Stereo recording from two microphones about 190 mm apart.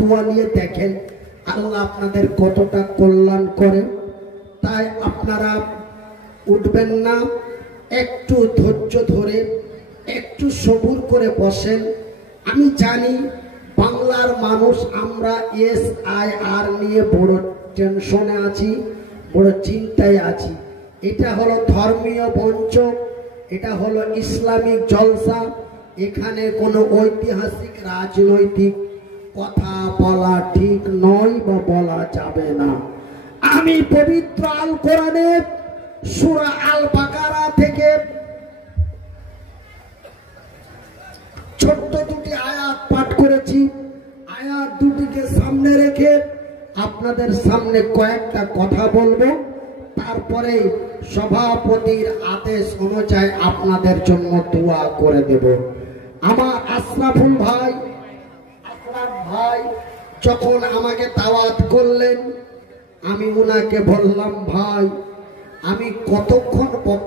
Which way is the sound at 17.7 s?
60° right (ahead or behind).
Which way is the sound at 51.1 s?
60° right (ahead or behind).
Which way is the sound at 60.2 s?
60° right (ahead or behind).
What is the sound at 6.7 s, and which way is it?
A man's voice, 60° right (ahead or behind).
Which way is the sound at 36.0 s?
60° right (ahead or behind).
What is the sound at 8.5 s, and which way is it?
A man's voice, 60° right (ahead or behind).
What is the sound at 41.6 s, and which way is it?
Music, 60° right (ahead or behind).